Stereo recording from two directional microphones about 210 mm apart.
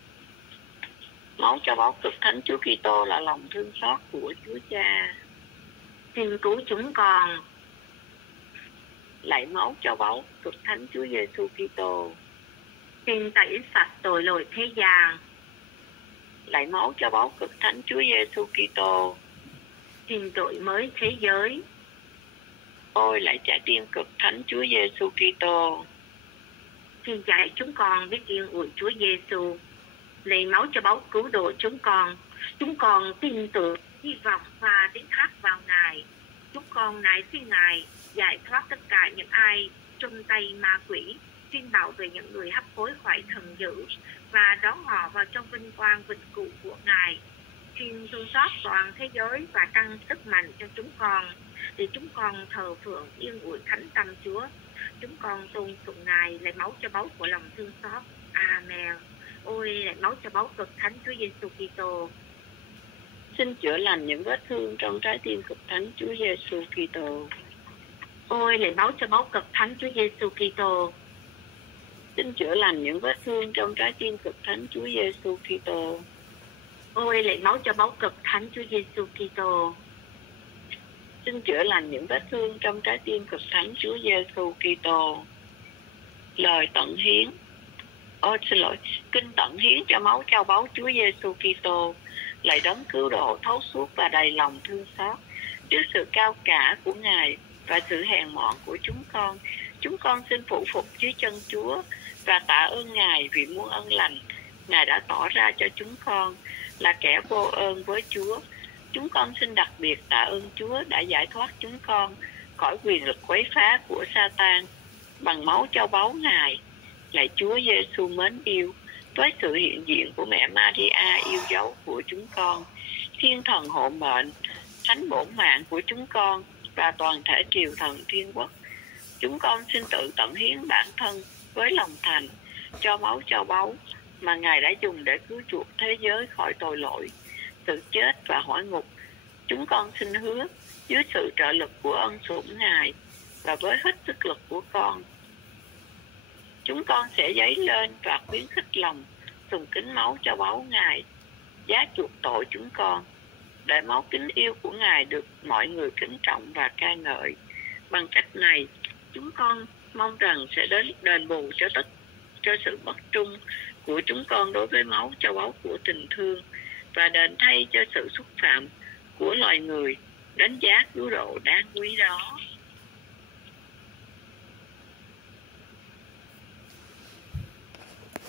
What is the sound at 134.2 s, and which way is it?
Speech, 50° left (ahead or behind).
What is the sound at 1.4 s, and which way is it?
A woman's voice, 45° left (ahead or behind).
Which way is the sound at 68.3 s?
45° left (ahead or behind).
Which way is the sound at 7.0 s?
50° left (ahead or behind).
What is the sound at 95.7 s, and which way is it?
Speech, 50° left (ahead or behind).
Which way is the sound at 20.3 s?
50° left (ahead or behind).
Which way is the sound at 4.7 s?
50° left (ahead or behind).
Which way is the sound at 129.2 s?
50° left (ahead or behind).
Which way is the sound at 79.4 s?
40° left (ahead or behind).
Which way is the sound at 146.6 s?
45° left (ahead or behind).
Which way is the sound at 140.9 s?
50° left (ahead or behind).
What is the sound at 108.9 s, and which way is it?
Speech, 45° left (ahead or behind).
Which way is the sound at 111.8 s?
45° left (ahead or behind).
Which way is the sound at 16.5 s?
45° left (ahead or behind).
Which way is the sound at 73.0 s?
50° left (ahead or behind).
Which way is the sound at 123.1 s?
45° left (ahead or behind).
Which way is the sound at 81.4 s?
50° left (ahead or behind).